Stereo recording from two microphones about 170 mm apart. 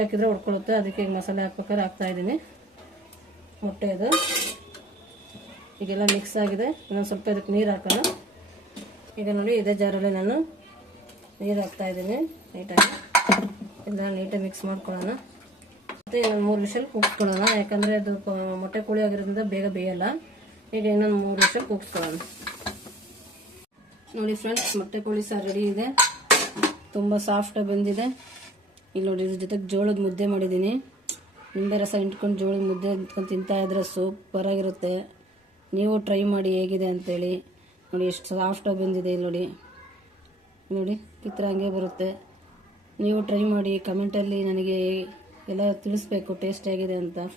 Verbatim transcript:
ಹಾಕಿದ್ರೆ ಹೊಡ್ಕೊಳ್ಳುತ್ತೆ, ಅದಕ್ಕೆ ಈಗ ಮಸಾಲೆ ಹಾಕ್ಬೇಕಾದ್ರೆ ಹಾಕ್ತಾ ಇದ್ದೀನಿ. ಮೊಟ್ಟೆ ಇದು ಈಗೆಲ್ಲ ಮಿಕ್ಸ್ ಆಗಿದೆ. ಇನ್ನೊಂದು ಸ್ವಲ್ಪ ಇದಕ್ಕೆ ನೀರು ಹಾಕೋಣ. ಈಗ ನೋಡಿ ಇದೇ ಜಾರಲ್ಲಿ ನಾನು ನೀರು ಹಾಕ್ತಾ ಇದ್ದೀನಿ. ನೀಟಾಗಿ ಎಲ್ಲ ನೀಟಾಗಿ ಮಿಕ್ಸ್ ಮಾಡ್ಕೊಳ್ಳೋಣ. ಮತ್ತು ಇನ್ನೊಂದು ಮೂರು ವಿಷಲ್ ಕೂಗಿಸ್ಕೊಳ್ಳೋಣ, ಯಾಕಂದರೆ ಅದು ಮೊಟ್ಟೆ ಕೋಳಿ ಆಗಿರೋದ್ರಿಂದ ಬೇಗ ಬೇಯಲ್ಲ. ಈಗ ಇನ್ನೊಂದು ಮೂರು ವಿಷಲ್ ಕೂಗಿಸ್ಕೊಳ್ಳೋಣ. ನೋಡಿ ಫ್ರೆಂಡ್ಸ್, ಮೊಟ್ಟೆ ಕೋಳಿ ಸಾರು ರೆಡಿ ಇದೆ. ತುಂಬ ಸಾಫ್ಟಾಗಿ ಬಂದಿದೆ. ಇಲ್ಲಿ ನೋಡಿ ಇದ್ರ ಜೊತೆಗೆ ಜೋಳದ ಮುದ್ದೆ ಮಾಡಿದ್ದೀನಿ. ನಿಂಬೆ ರಸ ಇಂಟ್ಕೊಂಡು ಜೋಳದ ಮುದ್ದೆ ಇಂಟ್ಕೊಂಡು ತಿಂತಾ ಇದ್ರೆ ಸೂಪರಾಗಿರುತ್ತೆ. ನೀವು ಟ್ರೈ ಮಾಡಿ ಹೇಗಿದೆ ಅಂತೇಳಿ. ನೋಡಿ ಎಷ್ಟು ಸಾಫ್ಟಾಗಿ ಬಂದಿದೆ. ಇಲ್ಲಿ ನೋಡಿ ನೋಡಿ ಈ ಥರ ಹಂಗೆ ಬರುತ್ತೆ. ನೀವು ಟ್ರೈ ಮಾಡಿ ಕಮೆಂಟಲ್ಲಿ ನನಗೆ ಎಲ್ಲ ತಿಳಿಸ್ಬೇಕು ಟೇಸ್ಟ್ ಆಗಿದೆ ಅಂತ.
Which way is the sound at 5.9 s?
60° right (ahead or behind).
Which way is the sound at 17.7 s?
70° right (ahead or behind).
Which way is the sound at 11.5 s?
55° right (ahead or behind).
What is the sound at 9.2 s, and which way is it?
Speech, 60° right (ahead or behind).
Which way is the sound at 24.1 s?
45° right (ahead or behind).